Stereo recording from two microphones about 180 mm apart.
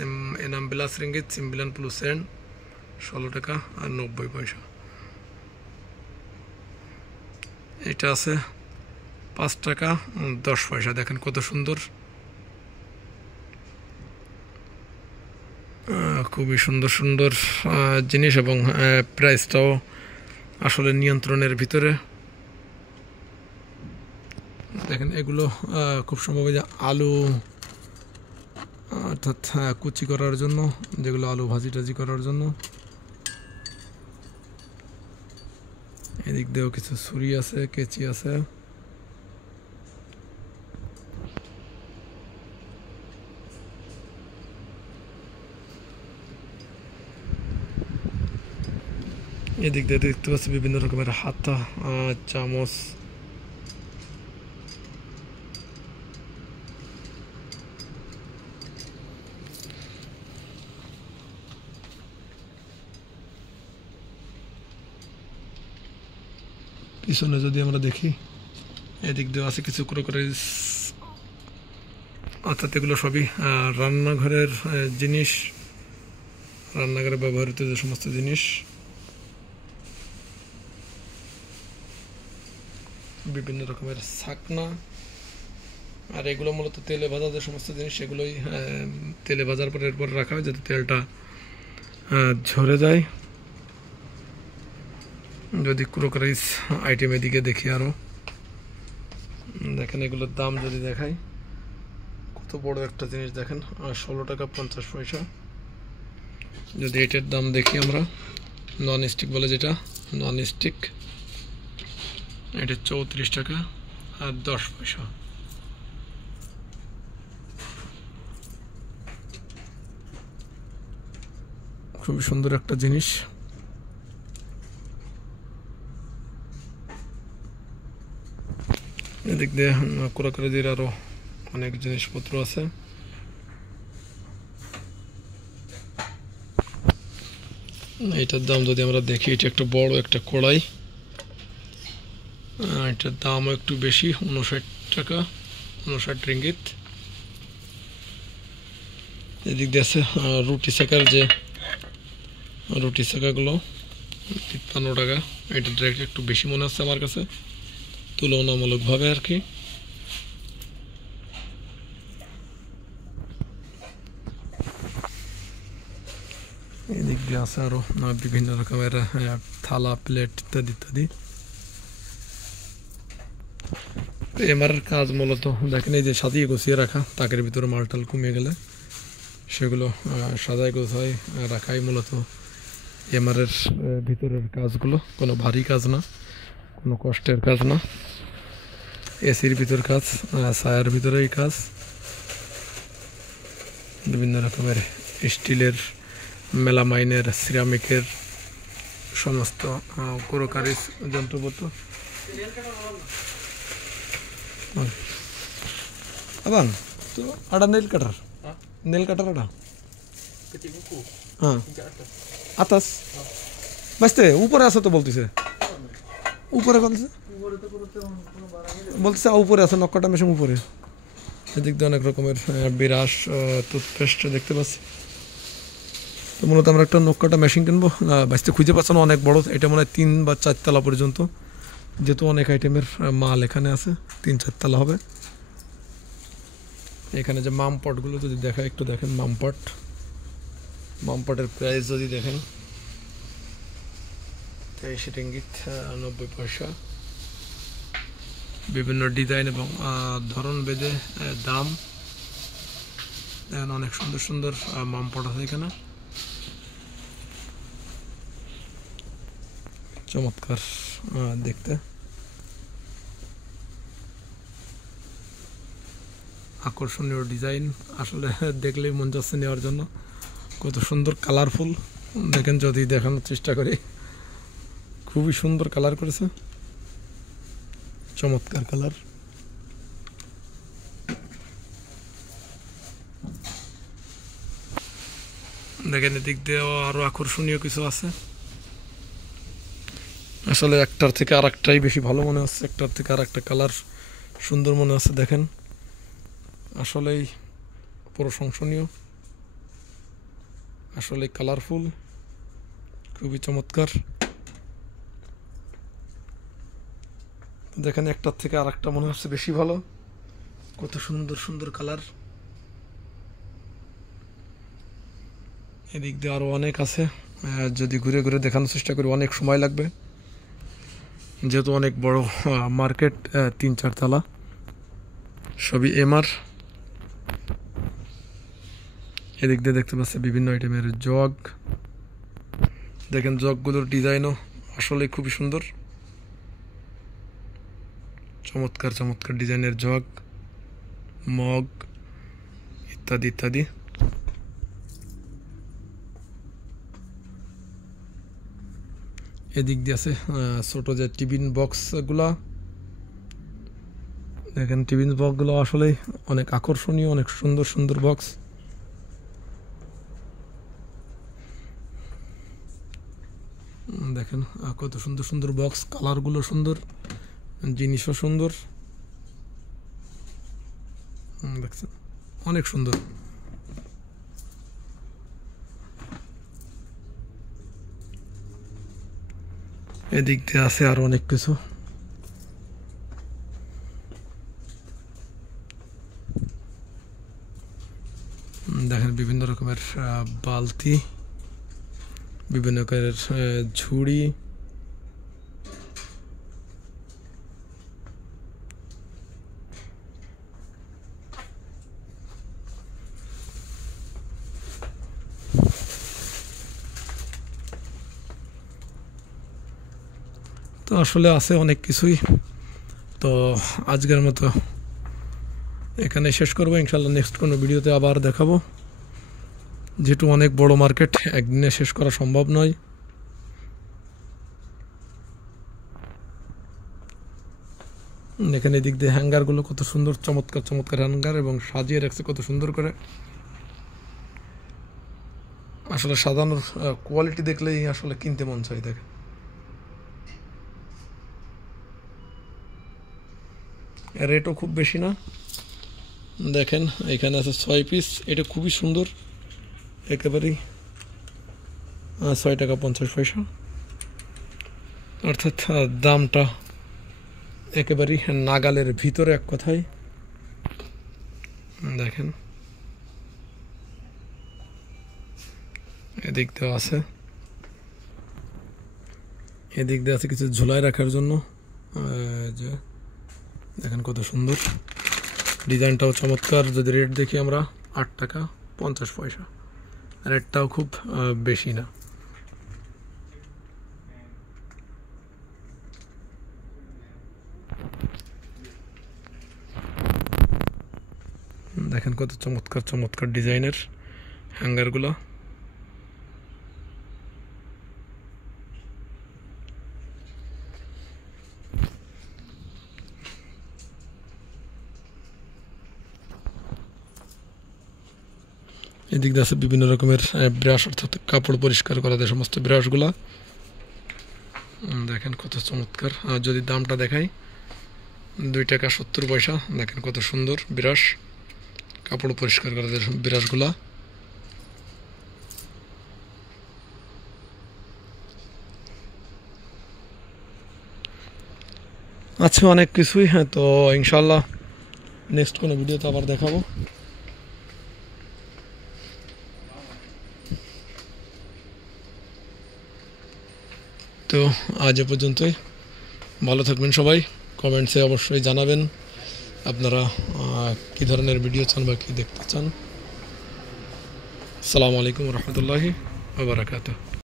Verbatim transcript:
এনামবেলাস ringgit সিম্বিলান প্লুসেন্ট ষোলো টাকা আর নব্বই পয়সা। এটা আছে পাঁচ টাকা দশ পয়সা, দেখেন কত সুন্দর, খুবই সুন্দর সুন্দর জিনিস এবং প্রাইসটাও আসলে নিয়ন্ত্রণের ভিতরে। দেখেন এগুলো খুব সম্ভব যে আলু অর্থাৎ কুচি করার জন্য, যেগুলো আলু ভাজি টাজি করার জন্য। এদিক দিয়েও কিছু ছুরি আছে, কেচি আছে। এদিক দিয়ে দেখতে পাচ্ছি বিভিন্ন রকমের হাতা, চামচ, পিছনে যদি আমরা দেখি এদিক দিয়ে আছে কিছু ক্রোকারিস, অর্থাৎ এগুলো সবই রান্নাঘরের জিনিস, রান্নাঘরে ব্যবহৃত যে সমস্ত জিনিস। বিভিন্ন রকমের ছাকনা, আর এগুলো মূলত তেলে ভাজা যে সমস্ত জিনিস সেগুলোই তেলে ভাজার পর এরপর রাখা হয় যাতে তেলটা ঝরে যায়। যদি ক্রোকারিস আইটেম এদিকে দেখি আরো, দেখেন এগুলোর দাম যদি দেখাই, কত বড় একটা জিনিস দেখেন, ষোলো টাকা পঞ্চাশ পয়সা। যদি এটার দাম দেখি আমরা, নন স্টিক বলে যেটা, নন স্টিক, এটা চৌত্রিশ টাকা আর দশ পয়সা। খুবই সুন্দর একটা জিনিস। এদিক দিয়ে ক্রোকারিজের আরো অনেক জিনিসপত্র আছে। এটার দাম যদি আমরা দেখি, এটা একটা বড় একটা কড়াই, এটার দামও একটু বেশি, উনষাট টাকা, উনষাট রিঙ্গিত। এদিক দিয়ে আছে রুটি সেকার, যে রুটি সেকাগুলো তিপ্পান্ন টাকা, এটা ডাইরেক্ট একটু বেশি মনে হচ্ছে আমার কাছে তুলনামূলকভাবে আর কি। এদিক দিয়ে আছে আরো বিভিন্ন রকমের থালা, প্লেট ইত্যাদি ইত্যাদি। এমআর কাজ মূলত দেখেন এই যে সাজিয়ে গুছিয়ে রাখা, তাকের ভিতরে মালটাল কমিয়ে গেলে সেগুলো সাজায় গোছায় রাখাই মূলত এমআরের ভিতরের কাজগুলো। কোনো ভারী কাজ না, কোনো কষ্টের কাজ না, এসির ভিতর কাজ, ছায়ার ভিতরেই কাজ। বিভিন্ন রকমের স্টিলের, মেলামাইনের, সিরামিকের সমস্ত ক্রোকারিস যন্ত্রপত্র। আবাং তো আটা নেল কাটার, নেল কাটার আটা হ্যাঁ আতাস বাঁচতে উপরে আছে তো বলতেছে, উপরে বলছে বলতেছে উপরে আছে, নক্কাটা মেশিন উপরে। এদিক দিয়ে অনেক রকমের বিরাস টুথপেস্ট দেখতে পাচ্ছি। তো মূলত আমরা একটা নক্কাটা মেশিন কিনবো, বাঁচতে খুঁজে পাচ্ছ না, অনেক বড়, এটা মনে হয় তিন বা চারতলা পর্যন্ত, যেহেতু অনেক আইটেমের মাল এখানে আছে, তিন চারতলা হবে। এখানে যে মাম পটগুলো যদি দেখা, একটু দেখেন মাম পট, মাম পটের প্রাইস যদি দেখেন তেইশ রিঙ্গিত নব্বই পয়সা। বিভিন্ন ডিজাইন এবং ধরন বেঁধে দাম, দেখেন অনেক সুন্দর সুন্দর মাম পট আছে এখানে, চমৎকার দেখতে। আকর্ষণীয় ডিজাইন, আসলে দেখলেই মন যাচ্ছে নেওয়ার জন্য, কত সুন্দর কালারফুল দেখেন। যদি দেখানোর চেষ্টা করি, খুবই সুন্দর কালার করেছে, চমৎকার কালার। দেখেন এদিক দিয়েও আরো আকর্ষণীয় কিছু আছে। আসলে একটার থেকে আর একটাই বেশি ভালো মনে হচ্ছে, একটার থেকে আর একটা কালার সুন্দর মনে হচ্ছে। দেখেন আসলেই প্রশংসনীয়, আসলে কালারফুল, খুবই চমৎকার। দেখেন একটার থেকে আর একটা মনে হচ্ছে বেশি ভালো, কত সুন্দর সুন্দর কালার। এদিক দিয়ে আরও অনেক আছে, যদি ঘুরে ঘুরে দেখানোর চেষ্টা করি অনেক সময় লাগবে, যেহেতু অনেক বড় মার্কেট, তিন চার তলা, সবই এমআর। এদিক দিয়ে দেখতে পাচ্ছি বিভিন্ন আইটেমের জগ। দেখেন জগগুলোর ডিজাইনও আসলে খুবই সুন্দর, চমৎকার চমৎকার ডিজাইনের জগ, মগ ইত্যাদি ইত্যাদি। এদিক দিয়ে আছে ছোট যে টিফিন বক্সগুলা। দেখেন টিফিন বক্সগুলো আসলে অনেক আকর্ষণীয়, অনেক সুন্দর সুন্দর বক্স। দেখেন কত সুন্দর সুন্দর বক্স, কালারগুলো সুন্দর, জিনিসও সুন্দর। দেখছেন অনেক সুন্দর। এদিক দিয়ে আছে আরো অনেক কিছু। দেখেন বিভিন্ন রকমের বালতি, বিভিন্ন রকমের ঝুড়ি, তো আসলে আছে অনেক কিছুই। তো আজকের মতো এখানে শেষ করবো, ইনশাল্লাহ নেক্সট কোনো ভিডিওতে আবার দেখাবো। যেহেতু অনেক বড় মার্কেট, একদিনে শেষ করা সম্ভব নয়। এখানে এদিক দিয়ে হ্যাঙ্গারগুলো কত সুন্দর, চমৎকার চমৎকার হ্যাঙ্গার, এবং সাজিয়ে রাখছে কত সুন্দর করে। আসলে সাজানোর কোয়ালিটি দেখলেই আসলে কিনতে মন চাই। দেখেন রেটও খুব বেশি না। দেখেন এখানে আছে ছয় পিস, এটা খুবই সুন্দর, একেবারেই ছয় টাকা পঞ্চাশ পয়সা, অর্থাৎ দামটা একেবারেই নাগালের ভিতরে এক কথায়। দেখেন এদিক দিয়ে আছে, এদিক দিয়ে আছে কিছু ঝুলায় রাখার জন্য। যে দেখেন কত সুন্দর, ডিজাইনটাও চমৎকার। যদি রেট দেখি আমরা, আট টাকা পঞ্চাশ পয়সা, রেটটাও খুব বেশি না। দেখেন কত চমৎকার চমৎকার ডিজাইনের হ্যাঙ্গারগুলো। এদিক দিয়ে আছে বিভিন্ন রকমের ব্রাশ, অর্থাৎ কাপড় পরিষ্কার করা যে সমস্ত ব্রাশগুলা। দেখেন কত চমৎকার। যদি দামটা দেখাই, দুই টাকা সত্তর পয়সা। দেখেন কত সুন্দর ব্রাশ, কাপড় পরিষ্কার করা যে ব্রাশগুলা। আছে অনেক কিছুই। হ্যাঁ, তো ইনশাল্লাহ নেক্সট কোনো ভিডিওতে আবার দেখাবো। তো আজ এ পর্যন্তই, ভালো থাকবেন সবাই। কমেন্টসে অবশ্যই জানাবেন আপনারা কী ধরনের ভিডিও চান বা কী দেখতে চান। আসসালামু আলাইকুম রহমতুল্লাহি ওয়া বারাকাতুহু।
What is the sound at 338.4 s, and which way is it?
A man's voice, centre (ahead or behind).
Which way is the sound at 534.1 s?
20° left (ahead or behind).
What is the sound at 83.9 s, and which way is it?
Speech, 5° left (ahead or behind).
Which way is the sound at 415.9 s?
40° left (ahead or behind).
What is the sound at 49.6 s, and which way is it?
Speech, 5° left (ahead or behind).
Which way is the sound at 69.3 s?
20° left (ahead or behind).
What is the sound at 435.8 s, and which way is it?
Speech, 15° left (ahead or behind).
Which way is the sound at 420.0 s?
55° left (ahead or behind).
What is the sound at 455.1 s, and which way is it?
Speech, 30° left (ahead or behind).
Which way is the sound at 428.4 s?
25° left (ahead or behind).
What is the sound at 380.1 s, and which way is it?
Speech, 25° left (ahead or behind).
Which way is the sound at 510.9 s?
30° left (ahead or behind).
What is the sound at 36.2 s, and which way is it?
Speech, 30° left (ahead or behind).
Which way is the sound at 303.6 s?
40° left (ahead or behind).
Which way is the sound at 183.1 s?
45° left (ahead or behind).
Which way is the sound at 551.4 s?
10° left (ahead or behind).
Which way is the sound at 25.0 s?
25° left (ahead or behind).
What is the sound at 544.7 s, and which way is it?
Speech, 35° left (ahead or behind).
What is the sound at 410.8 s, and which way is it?
Speech, 45° left (ahead or behind).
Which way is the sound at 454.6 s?
30° left (ahead or behind).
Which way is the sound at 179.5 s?
40° left (ahead or behind).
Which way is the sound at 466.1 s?
15° left (ahead or behind).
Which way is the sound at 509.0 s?
30° left (ahead or behind).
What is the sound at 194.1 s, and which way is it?
Speech, 40° left (ahead or behind).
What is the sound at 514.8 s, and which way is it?
Speech, 15° left (ahead or behind).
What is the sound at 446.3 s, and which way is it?
Speech, 30° left (ahead or behind).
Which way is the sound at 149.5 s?
20° left (ahead or behind).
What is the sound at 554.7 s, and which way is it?
Speech, 35° left (ahead or behind).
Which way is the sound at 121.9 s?
25° left (ahead or behind).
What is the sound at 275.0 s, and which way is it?
Speech, 30° left (ahead or behind).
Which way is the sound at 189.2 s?
20° left (ahead or behind).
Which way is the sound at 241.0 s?
15° left (ahead or behind).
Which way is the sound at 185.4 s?
40° left (ahead or behind).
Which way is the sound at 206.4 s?
90° left.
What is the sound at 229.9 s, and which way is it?
Speech, 55° left (ahead or behind).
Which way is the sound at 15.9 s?
15° right (ahead or behind).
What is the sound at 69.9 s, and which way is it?
Speech, 5° left (ahead or behind).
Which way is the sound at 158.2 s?
30° left (ahead or behind).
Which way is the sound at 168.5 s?
80° left.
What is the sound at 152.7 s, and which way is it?
Speech, 25° left (ahead or behind).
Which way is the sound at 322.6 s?
10° left (ahead or behind).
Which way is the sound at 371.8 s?
35° left (ahead or behind).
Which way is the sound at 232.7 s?
90° left.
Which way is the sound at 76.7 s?
5° right (ahead or behind).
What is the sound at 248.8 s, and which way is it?
Speech, 5° left (ahead or behind).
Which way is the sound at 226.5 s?
85° left.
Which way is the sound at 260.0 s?
20° left (ahead or behind).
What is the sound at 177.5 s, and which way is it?
Speech, 55° left (ahead or behind).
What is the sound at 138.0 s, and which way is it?
Speech, 20° left (ahead or behind).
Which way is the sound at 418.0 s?
40° left (ahead or behind).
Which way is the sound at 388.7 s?
55° left (ahead or behind).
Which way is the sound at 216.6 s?
90° left.